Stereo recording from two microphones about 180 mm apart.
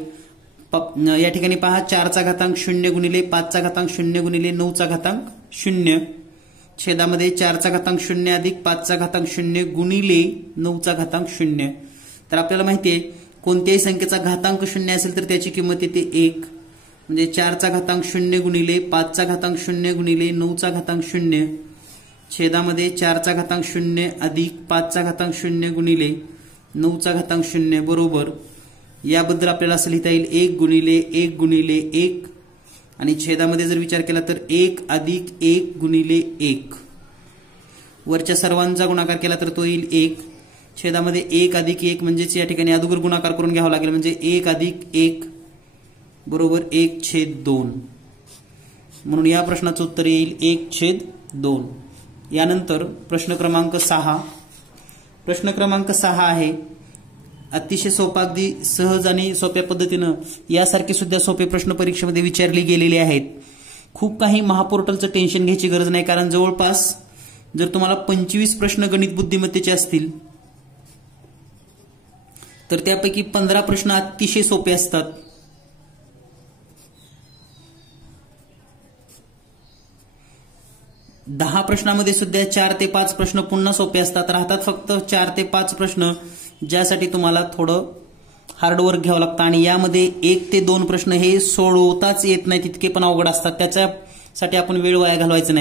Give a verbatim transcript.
या ठिकाणी पहा चारचा घातांक शून्य गुणिले पाचचा घातांक शून्य गुणिले नऊचा घातांक शून्य छेदामध्ये चारचा घातांक शून्य अधिक पाचचा घातांक शून्य गुणिले नऊचा घातांक शून्य। तर आपल्याला माहितीये कोणत्याही संख्येचा घातांक शून्य असेल तर त्याची किंमत येते एक, म्हणजे चारचा घातांक शून्य गुणिले पाचचा घातांक शून्य गुणिले नऊचा घातांक शून्य छेदामध्ये चारचा घातांक शून्य अधिक पाचचा घातांक शून्य गुणिले नऊचा घातांक शून्य बरोबर याबद्दल आपल्याला असं लिहिता येईल एक गुणिले एक गुणिले एक आणि छेदामध्ये जर विचार केला तर एक अधिक एक गुणिले एक, वरच्या सर्वांचा गुणाकार केला तर तो येईल एक, छेदामध्ये एक अधिक एक म्हणजेच या ठिकाणी अगोदर गुणाकार करून घ्यावा लागेल म्हणजे एक अधिक एक बरोबर एक छेद दोन, म्हणून या प्रश्नाचं उत्तर येईल एक छेद दोन। यानंतर प्रश्न क्रमांक सहा, प्रश्न क्रमांक सहा आहे अतिशय सोपा अगदी सहज आणि सोप्या पद्धतीनं यासारखे सुद्धा सोपे प्रश्न परीक्षेमध्ये विचारले गेलेले आहेत। खूप काही महापोर्टलचं टेन्शन घ्यायची गरज नाही, कारण जवळपास जर तुम्हाला पंचवीस प्रश्न गणित बुद्धिमत्तेचे असतील तर त्यापैकी पंधरा प्रश्न अतिशय सोपे असतात दहा प्रश्नामध्ये सुद्धा चार ते पाच प्रश्न पुन्हा सोपे असतात, राहतात फक्त चार ते पाच प्रश्न ज्यासाठी तुम्हाला थोडं हार्डवर्क घ्यावं लागतं आणि यामध्ये एक ते दोन प्रश्न हे सोडवताच येत नाहीत, तितके पण अवघड असतात, त्याच्यासाठी आपण वेळ वाया घालवायचा नाही।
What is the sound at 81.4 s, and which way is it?
A man's voice, 50° right (ahead or behind).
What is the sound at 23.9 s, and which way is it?
A man's voice, 55° right (ahead or behind).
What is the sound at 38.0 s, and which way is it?
A man's voice, 55° right (ahead or behind).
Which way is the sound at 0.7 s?
50° right (ahead or behind).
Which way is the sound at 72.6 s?
50° right (ahead or behind).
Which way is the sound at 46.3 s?
50° right (ahead or behind).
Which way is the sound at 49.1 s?
50° right (ahead or behind).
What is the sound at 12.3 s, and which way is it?
Speech, 55° right (ahead or behind).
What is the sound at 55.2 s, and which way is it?
A woman's voice, 35° right (ahead or behind).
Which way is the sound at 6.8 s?
55° right (ahead or behind).